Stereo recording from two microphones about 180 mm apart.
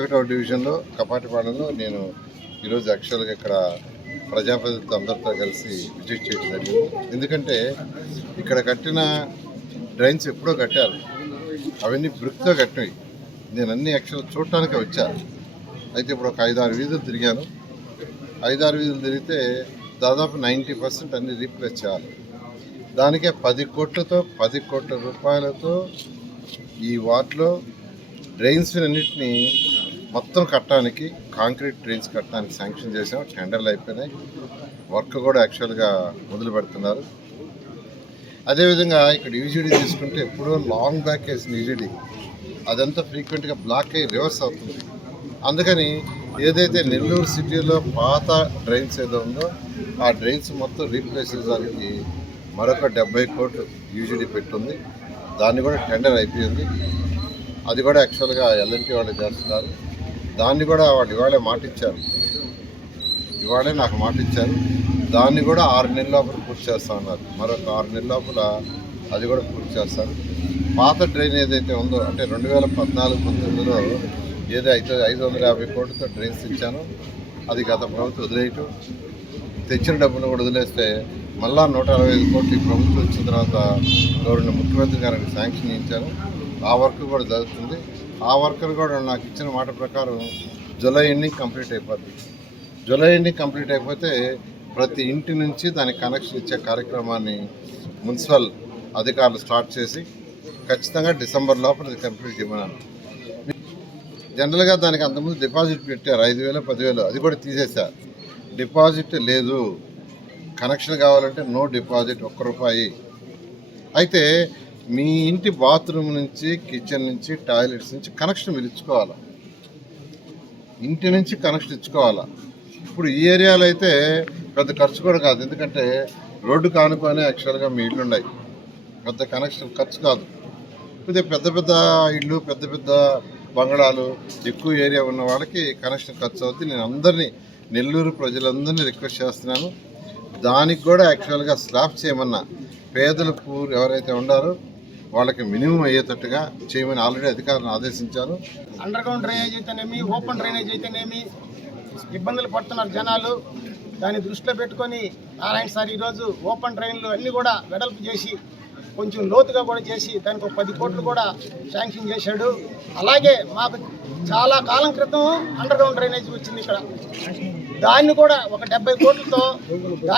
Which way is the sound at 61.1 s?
10° left (ahead or behind).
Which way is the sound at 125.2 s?
5° left (ahead or behind).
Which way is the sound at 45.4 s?
5° left (ahead or behind).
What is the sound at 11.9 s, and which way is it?
Speech, centre (ahead or behind).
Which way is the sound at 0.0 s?
5° left (ahead or behind).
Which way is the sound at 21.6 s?
Centre (ahead or behind).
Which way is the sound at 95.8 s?
5° left (ahead or behind).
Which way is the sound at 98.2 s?
5° left (ahead or behind).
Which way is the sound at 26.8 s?
Centre (ahead or behind).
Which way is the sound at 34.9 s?
5° left (ahead or behind).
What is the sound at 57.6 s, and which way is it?
Speech, 25° left (ahead or behind).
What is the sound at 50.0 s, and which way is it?
Speech, 25° left (ahead or behind).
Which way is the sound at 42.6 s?
Centre (ahead or behind).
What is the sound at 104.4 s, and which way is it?
A man's voice, 5° left (ahead or behind).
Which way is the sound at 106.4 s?
Centre (ahead or behind).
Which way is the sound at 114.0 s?
Centre (ahead or behind).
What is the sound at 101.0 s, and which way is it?
A man's voice, 5° left (ahead or behind).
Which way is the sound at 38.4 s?
Centre (ahead or behind).